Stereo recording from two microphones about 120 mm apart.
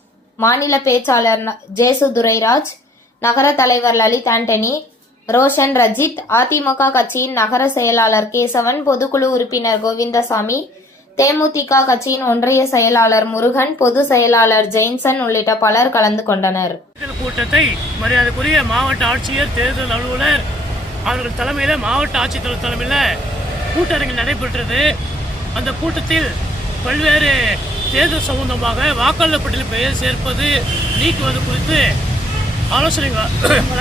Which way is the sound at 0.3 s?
25° left (ahead or behind).